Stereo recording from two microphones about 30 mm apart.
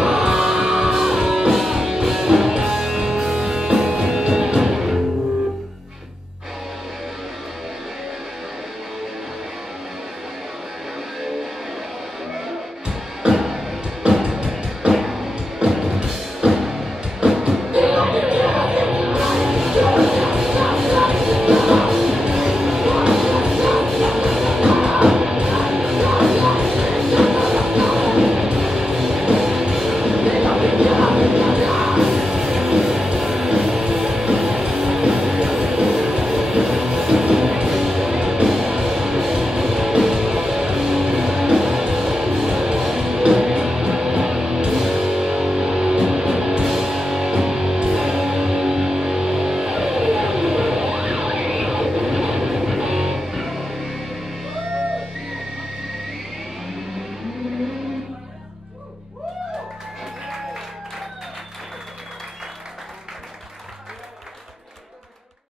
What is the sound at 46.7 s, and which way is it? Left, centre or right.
Music, centre.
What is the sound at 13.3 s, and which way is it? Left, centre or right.
Music, centre.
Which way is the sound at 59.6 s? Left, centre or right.
Centre.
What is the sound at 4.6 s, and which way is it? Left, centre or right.
Music, centre.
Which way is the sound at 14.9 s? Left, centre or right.
Centre.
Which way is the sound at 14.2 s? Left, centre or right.
Right.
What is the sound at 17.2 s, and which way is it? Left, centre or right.
Music, right.